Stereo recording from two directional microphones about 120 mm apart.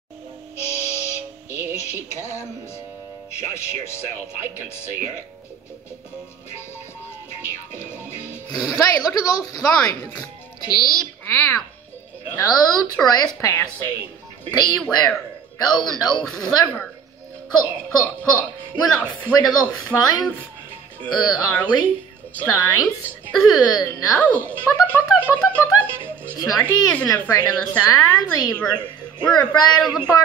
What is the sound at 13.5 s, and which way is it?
Music, 20° left (ahead or behind).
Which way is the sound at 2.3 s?
20° left (ahead or behind).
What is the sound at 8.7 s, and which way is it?
Speech, 30° left (ahead or behind).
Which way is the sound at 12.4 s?
35° left (ahead or behind).